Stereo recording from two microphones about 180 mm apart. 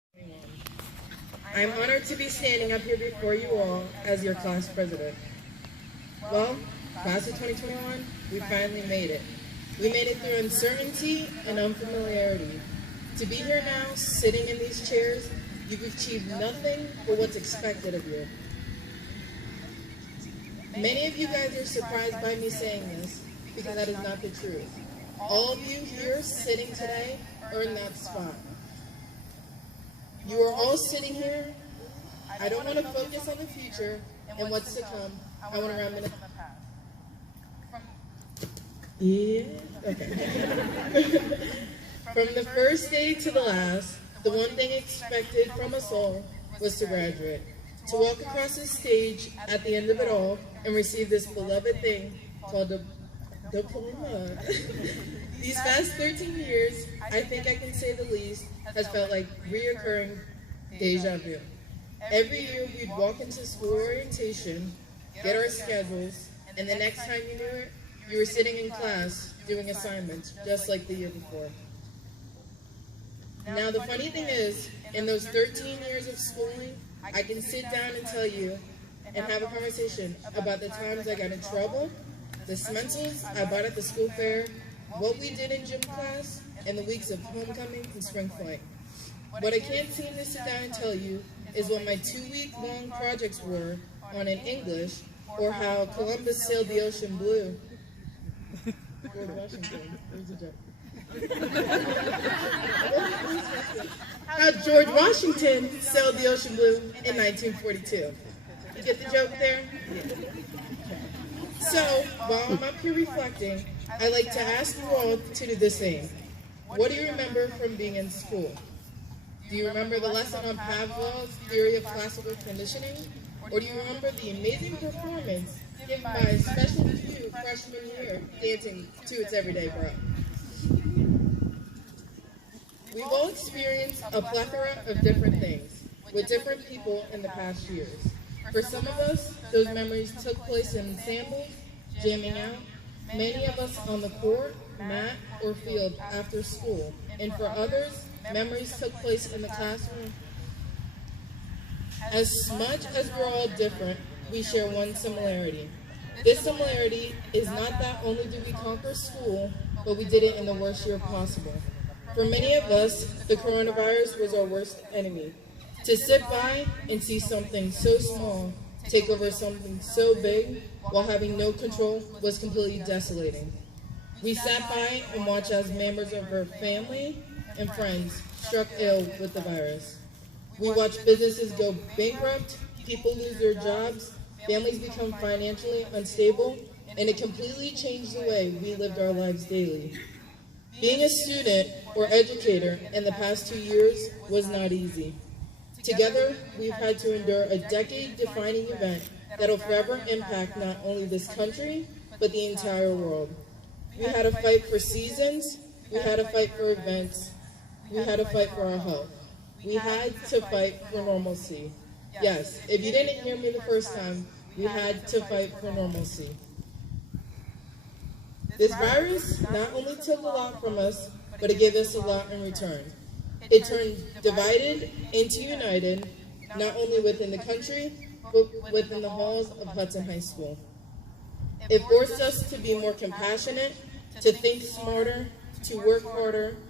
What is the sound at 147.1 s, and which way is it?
A woman's voice, 25° left (ahead or behind).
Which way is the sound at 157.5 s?
25° left (ahead or behind).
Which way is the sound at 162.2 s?
25° left (ahead or behind).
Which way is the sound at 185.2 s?
25° left (ahead or behind).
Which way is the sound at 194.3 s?
35° left (ahead or behind).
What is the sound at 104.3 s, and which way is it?
Speech, 25° left (ahead or behind).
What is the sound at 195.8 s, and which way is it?
A woman's voice, 25° left (ahead or behind).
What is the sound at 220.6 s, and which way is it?
A woman's voice, 20° left (ahead or behind).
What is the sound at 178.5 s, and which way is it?
A woman's voice, 20° left (ahead or behind).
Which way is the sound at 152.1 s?
20° left (ahead or behind).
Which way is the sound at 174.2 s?
25° left (ahead or behind).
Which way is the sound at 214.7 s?
25° left (ahead or behind).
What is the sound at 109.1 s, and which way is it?
Speech, 20° left (ahead or behind).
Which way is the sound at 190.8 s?
20° left (ahead or behind).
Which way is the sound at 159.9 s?
20° left (ahead or behind).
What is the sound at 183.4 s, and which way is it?
A woman's voice, 25° left (ahead or behind).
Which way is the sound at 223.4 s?
20° left (ahead or behind).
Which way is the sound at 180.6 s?
20° left (ahead or behind).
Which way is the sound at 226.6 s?
30° left (ahead or behind).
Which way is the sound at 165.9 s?
25° left (ahead or behind).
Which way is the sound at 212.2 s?
25° left (ahead or behind).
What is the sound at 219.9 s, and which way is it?
A woman's voice, 40° left (ahead or behind).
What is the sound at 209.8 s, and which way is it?
A woman's voice, 20° left (ahead or behind).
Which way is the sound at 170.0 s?
25° left (ahead or behind).